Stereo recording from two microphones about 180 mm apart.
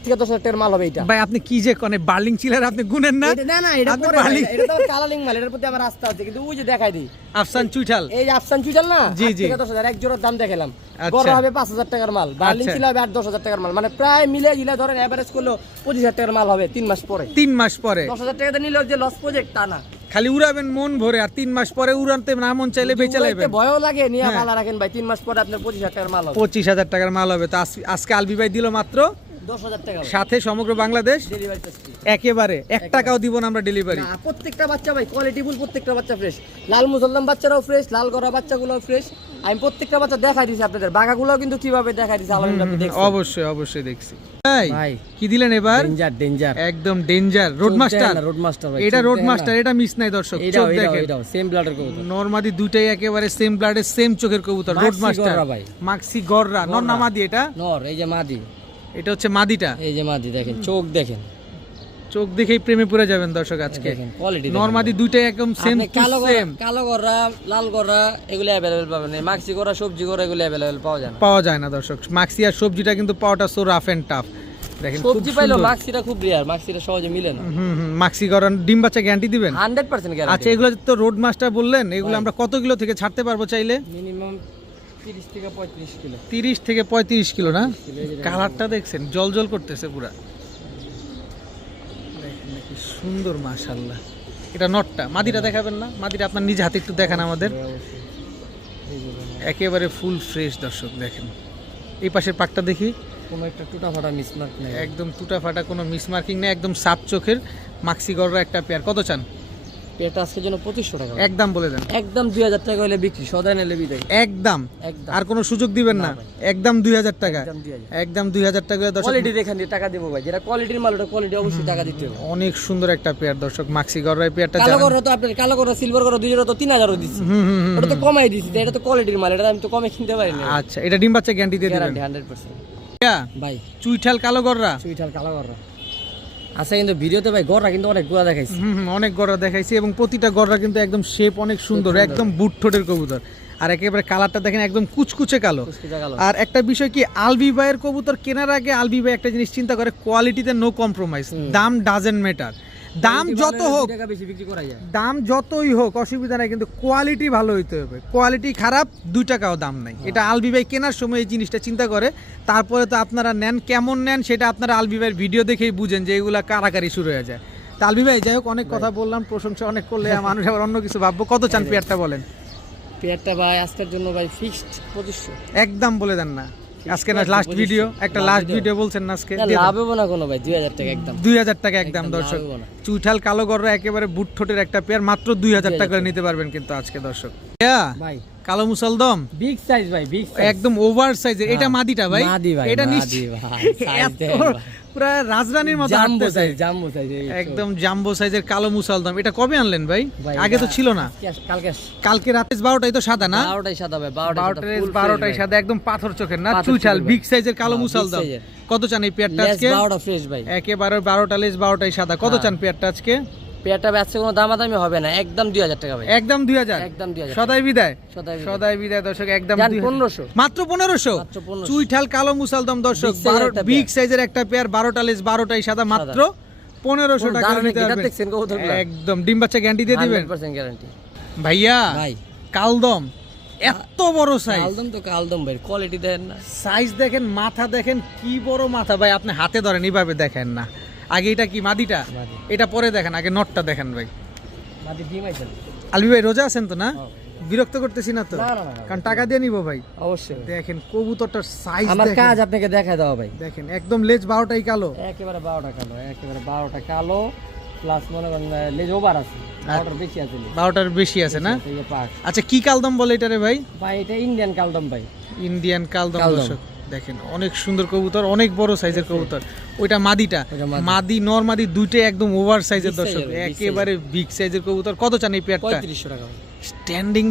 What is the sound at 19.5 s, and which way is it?
Speech, 35° left (ahead or behind).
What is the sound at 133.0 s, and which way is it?
Speech, centre (ahead or behind).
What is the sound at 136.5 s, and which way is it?
Speech, 65° right (ahead or behind).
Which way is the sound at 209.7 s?
45° right (ahead or behind).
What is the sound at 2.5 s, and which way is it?
Speech, centre (ahead or behind).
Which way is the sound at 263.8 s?
65° right (ahead or behind).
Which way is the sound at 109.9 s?
30° right (ahead or behind).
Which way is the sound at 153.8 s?
90° right.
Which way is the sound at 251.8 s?
60° right (ahead or behind).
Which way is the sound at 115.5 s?
10° left (ahead or behind).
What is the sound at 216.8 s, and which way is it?
Speech, 20° right (ahead or behind).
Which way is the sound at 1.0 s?
10° right (ahead or behind).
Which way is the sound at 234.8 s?
65° right (ahead or behind).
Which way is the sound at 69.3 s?
35° right (ahead or behind).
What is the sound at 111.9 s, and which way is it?
Speech, 30° right (ahead or behind).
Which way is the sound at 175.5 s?
15° left (ahead or behind).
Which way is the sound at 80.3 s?
10° left (ahead or behind).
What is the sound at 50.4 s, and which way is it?
Speech, 85° right.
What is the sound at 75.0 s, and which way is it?
Speech, 25° right (ahead or behind).